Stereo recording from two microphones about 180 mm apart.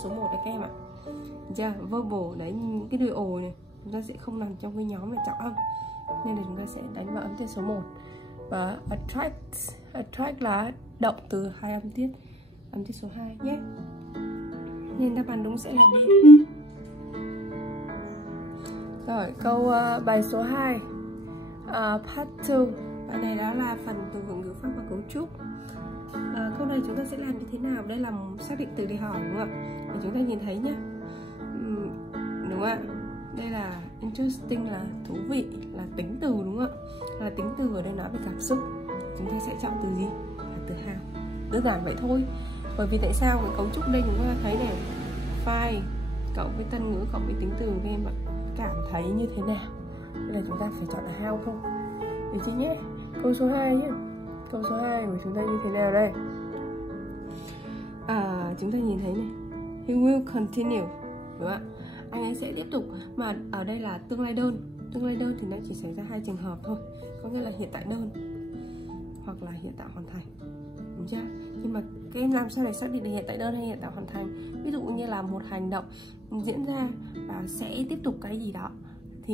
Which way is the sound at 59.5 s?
35° right (ahead or behind).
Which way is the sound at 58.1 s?
35° right (ahead or behind).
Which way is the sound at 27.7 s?
20° right (ahead or behind).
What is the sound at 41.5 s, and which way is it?
Speech, 25° right (ahead or behind).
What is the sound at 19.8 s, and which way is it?
A woman's voice, 25° right (ahead or behind).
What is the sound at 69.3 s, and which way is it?
A woman's voice, 25° right (ahead or behind).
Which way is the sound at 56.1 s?
35° right (ahead or behind).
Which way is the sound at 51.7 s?
35° right (ahead or behind).